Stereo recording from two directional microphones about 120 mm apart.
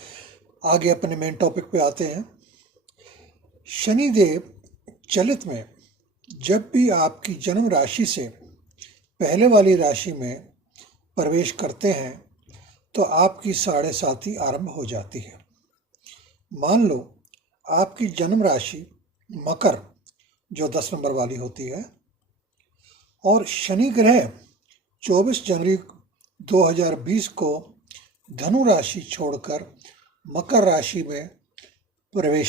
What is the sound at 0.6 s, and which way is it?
Speech, 50° right (ahead or behind).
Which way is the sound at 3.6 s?
50° right (ahead or behind).